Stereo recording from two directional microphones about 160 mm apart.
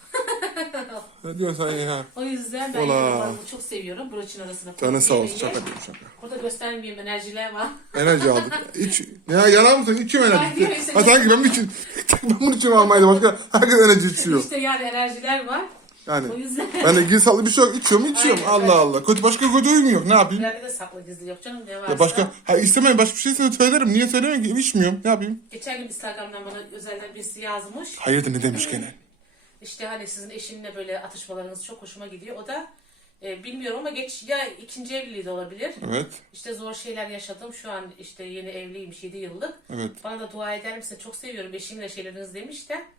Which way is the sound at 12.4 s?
25° right (ahead or behind).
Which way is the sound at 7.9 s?
90° right.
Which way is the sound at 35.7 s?
45° right (ahead or behind).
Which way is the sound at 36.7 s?
Centre (ahead or behind).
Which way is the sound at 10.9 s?
55° right (ahead or behind).